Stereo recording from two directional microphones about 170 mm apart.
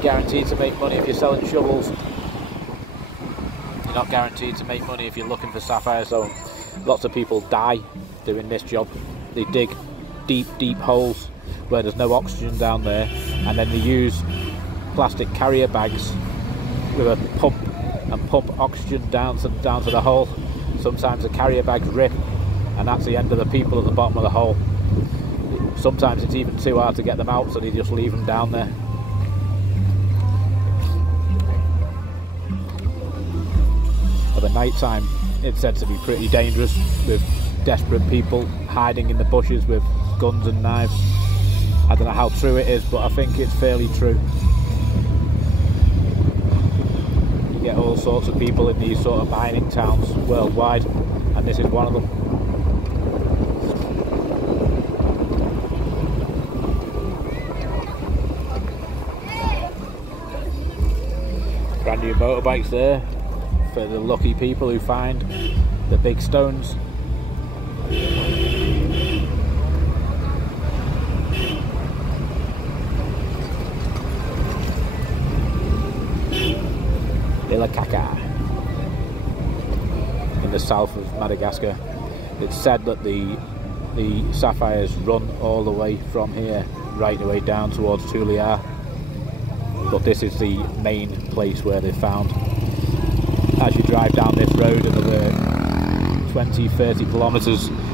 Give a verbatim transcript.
Guaranteed to make money if you're selling shovels. You're not guaranteed to make money if you're looking for sapphire stone. Lots of people die doing this job. They dig deep, deep holes where there's no oxygen down there, and then they use plastic carrier bags with a pump and pump oxygen down to, down to the hole. Sometimes the carrier bags rip, and that's the end of the people at the bottom of the hole. Sometimes it's even too hard to get them out, so they just leave them down there. At the night time, it's said to be pretty dangerous, with desperate people hiding in the bushes with guns and knives. I don't know how true it is, but I think it's fairly true. You get all sorts of people in these sort of mining towns worldwide, and this is one of them. Brand new motorbikes there for the lucky people who find the big stones. Ilakaka in the south of Madagascar. It's said that the the sapphires run all the way from here right the way down towards Tulia, but this is the main place where they're found. As you drive down this road another twenty to thirty kilometres,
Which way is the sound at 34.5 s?
25° right (ahead or behind).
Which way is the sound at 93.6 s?
25° right (ahead or behind).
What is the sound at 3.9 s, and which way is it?
Speech, 20° right (ahead or behind).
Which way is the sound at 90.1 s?
30° right (ahead or behind).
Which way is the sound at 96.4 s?
20° right (ahead or behind).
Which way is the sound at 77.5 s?
25° right (ahead or behind).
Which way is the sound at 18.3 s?
25° right (ahead or behind).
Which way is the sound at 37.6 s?
20° right (ahead or behind).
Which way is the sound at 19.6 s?
25° right (ahead or behind).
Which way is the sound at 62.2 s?
Centre (ahead or behind).